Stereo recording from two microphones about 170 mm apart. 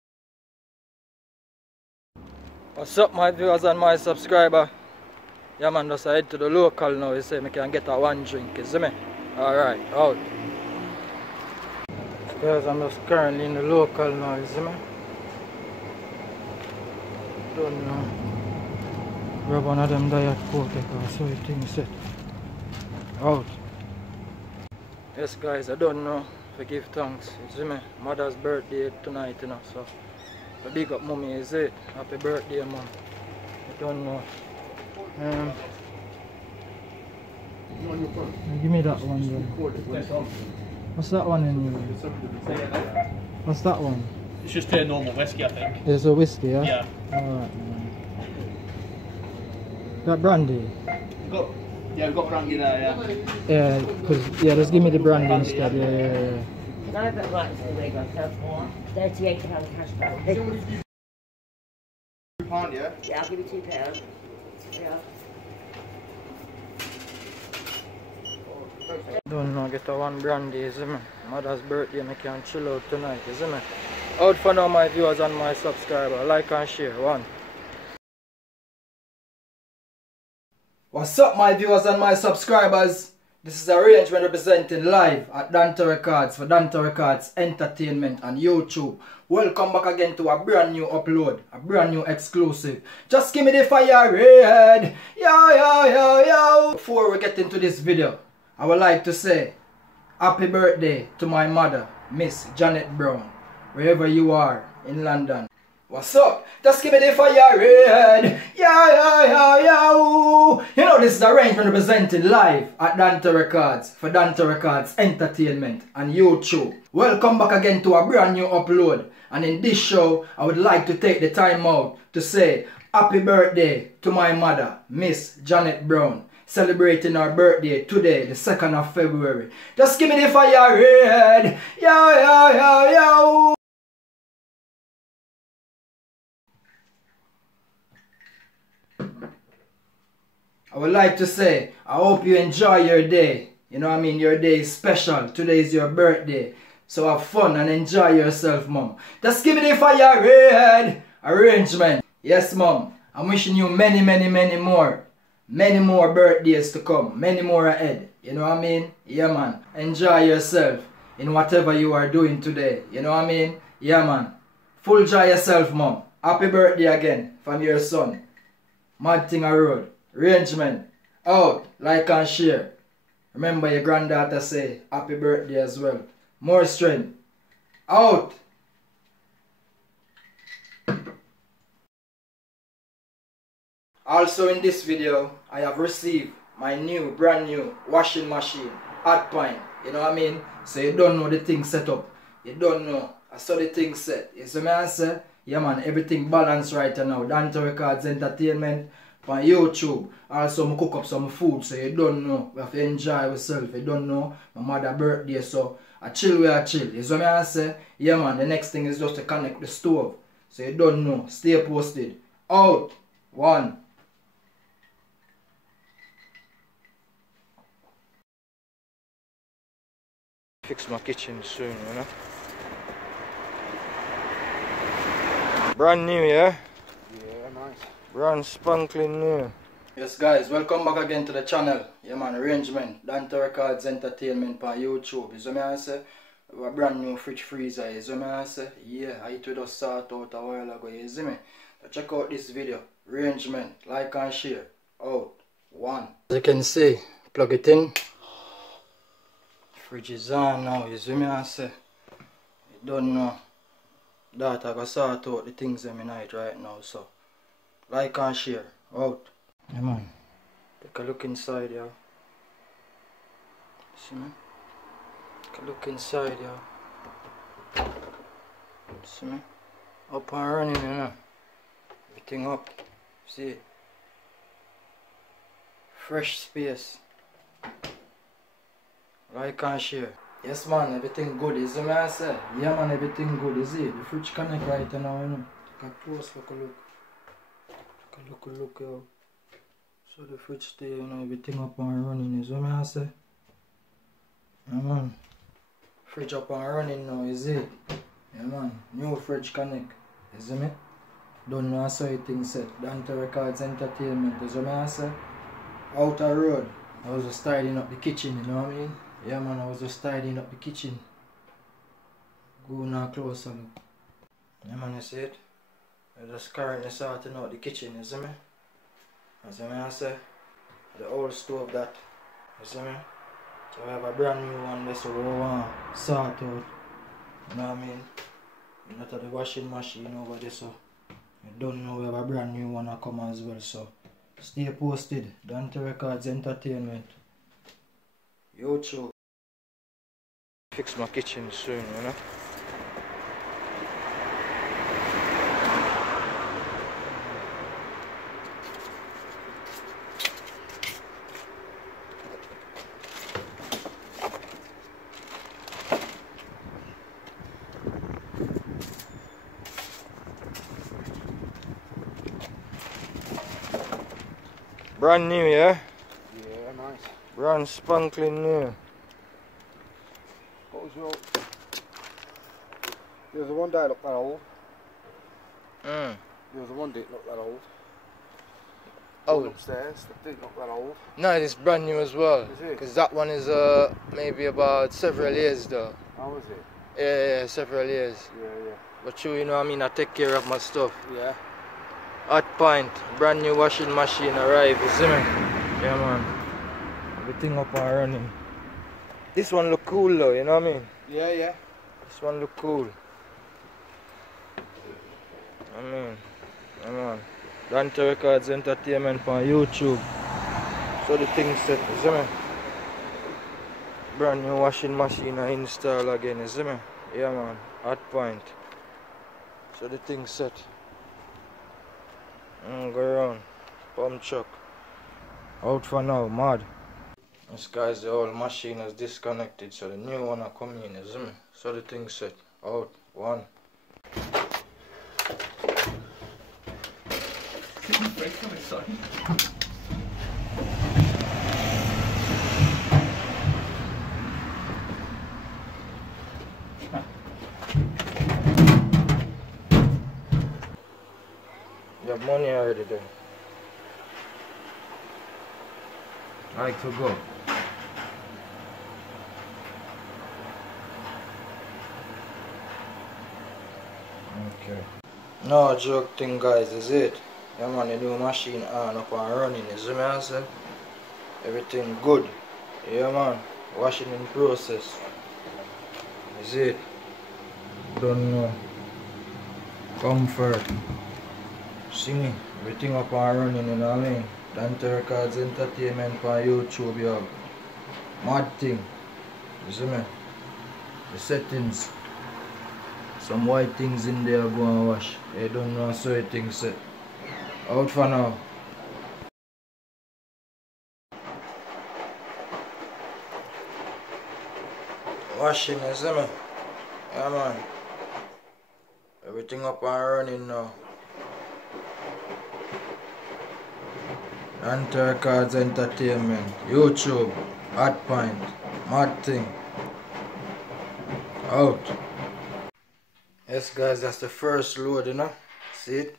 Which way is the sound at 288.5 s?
35° left (ahead or behind).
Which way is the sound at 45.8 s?
20° right (ahead or behind).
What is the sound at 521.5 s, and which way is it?
Speech, centre (ahead or behind).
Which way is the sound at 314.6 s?
5° left (ahead or behind).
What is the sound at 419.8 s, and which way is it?
Speech, 20° left (ahead or behind).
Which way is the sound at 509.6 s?
Centre (ahead or behind).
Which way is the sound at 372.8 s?
10° left (ahead or behind).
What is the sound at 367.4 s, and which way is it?
Speech, 5° left (ahead or behind).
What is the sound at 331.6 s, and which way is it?
Speech, 5° left (ahead or behind).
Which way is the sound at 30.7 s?
5° left (ahead or behind).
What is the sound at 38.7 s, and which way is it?
Speech, 30° right (ahead or behind).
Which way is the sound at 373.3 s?
35° left (ahead or behind).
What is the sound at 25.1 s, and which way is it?
Speech, 5° left (ahead or behind).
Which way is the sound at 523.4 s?
10° left (ahead or behind).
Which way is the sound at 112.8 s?
10° left (ahead or behind).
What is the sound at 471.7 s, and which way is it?
Speech, centre (ahead or behind).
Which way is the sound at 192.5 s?
Centre (ahead or behind).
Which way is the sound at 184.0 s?
5° left (ahead or behind).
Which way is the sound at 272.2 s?
5° left (ahead or behind).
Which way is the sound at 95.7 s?
Centre (ahead or behind).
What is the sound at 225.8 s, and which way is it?
Speech, centre (ahead or behind).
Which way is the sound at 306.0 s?
10° left (ahead or behind).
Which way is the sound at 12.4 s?
10° left (ahead or behind).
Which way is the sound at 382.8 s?
Centre (ahead or behind).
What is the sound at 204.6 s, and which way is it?
Speech, 10° left (ahead or behind).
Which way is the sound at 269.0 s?
5° left (ahead or behind).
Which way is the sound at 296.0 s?
Centre (ahead or behind).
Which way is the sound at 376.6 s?
20° left (ahead or behind).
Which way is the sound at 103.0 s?
5° left (ahead or behind).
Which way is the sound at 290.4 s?
15° left (ahead or behind).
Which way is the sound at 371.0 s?
30° left (ahead or behind).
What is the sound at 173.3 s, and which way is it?
A man's voice, 10° left (ahead or behind).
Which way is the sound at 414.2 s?
5° left (ahead or behind).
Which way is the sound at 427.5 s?
5° right (ahead or behind).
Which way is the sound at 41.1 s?
25° right (ahead or behind).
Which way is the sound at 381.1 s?
Centre (ahead or behind).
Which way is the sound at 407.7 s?
Centre (ahead or behind).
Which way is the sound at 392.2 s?
5° left (ahead or behind).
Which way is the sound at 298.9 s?
15° left (ahead or behind).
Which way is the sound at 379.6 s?
20° left (ahead or behind).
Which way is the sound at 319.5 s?
10° left (ahead or behind).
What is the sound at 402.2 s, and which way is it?
Speech, 10° left (ahead or behind).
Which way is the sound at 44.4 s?
45° right (ahead or behind).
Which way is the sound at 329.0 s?
Centre (ahead or behind).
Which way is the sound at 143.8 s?
5° left (ahead or behind).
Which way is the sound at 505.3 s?
Centre (ahead or behind).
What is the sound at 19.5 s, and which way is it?
Speech, centre (ahead or behind).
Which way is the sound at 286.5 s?
60° left (ahead or behind).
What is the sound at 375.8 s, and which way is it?
Speech, 5° left (ahead or behind).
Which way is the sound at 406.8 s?
Centre (ahead or behind).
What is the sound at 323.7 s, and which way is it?
Speech, 10° left (ahead or behind).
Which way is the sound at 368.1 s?
5° right (ahead or behind).